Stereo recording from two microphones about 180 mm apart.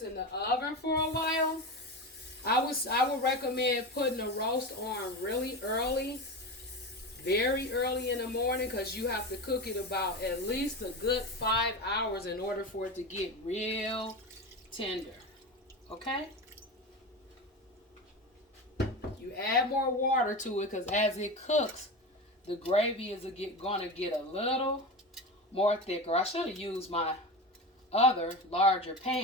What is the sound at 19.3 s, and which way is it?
Speech, 55° left (ahead or behind).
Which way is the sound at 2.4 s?
60° left (ahead or behind).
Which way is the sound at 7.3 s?
60° left (ahead or behind).